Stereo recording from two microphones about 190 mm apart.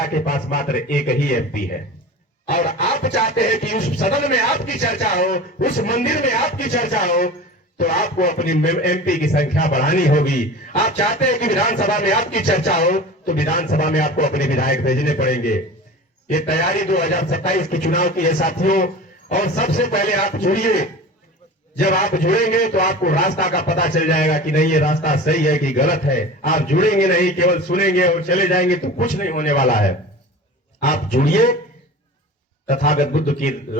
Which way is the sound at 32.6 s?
45° left (ahead or behind).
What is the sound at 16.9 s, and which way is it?
A man's voice, 40° left (ahead or behind).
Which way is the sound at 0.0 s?
50° left (ahead or behind).